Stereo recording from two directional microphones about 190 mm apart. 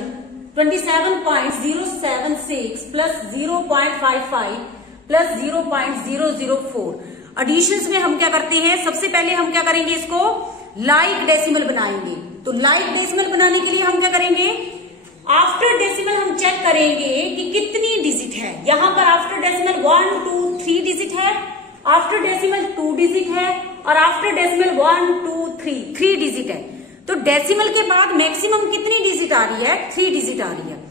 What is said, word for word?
twenty-seven point zero seven six plus zero point five five plus zero point zero zero four। Editions में हम क्या करते हैं, सबसे पहले हम क्या करेंगे, इसको लाइक डेसिमल बनाएंगे। तो लाइक डेसिमल बनाने के लिए हम क्या करेंगे, आफ्टर डेसिमल हम चेक करेंगे कि कितनी डिजिट है। यहां पर after decimal one two three digit है, आफ्टर डेसिमल टू डिजिट है और after decimal one two three three digit है। तो डेसिमल के बाद मैक्सिमम कितनी डिजिट आ रही है, थ्री डिजिट आ रही है।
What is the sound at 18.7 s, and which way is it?
A woman's voice, 30° right (ahead or behind).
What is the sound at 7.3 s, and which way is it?
A woman's voice, 20° right (ahead or behind).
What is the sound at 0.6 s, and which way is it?
A woman's voice, 30° right (ahead or behind).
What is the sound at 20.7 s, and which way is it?
A woman's voice, 35° right (ahead or behind).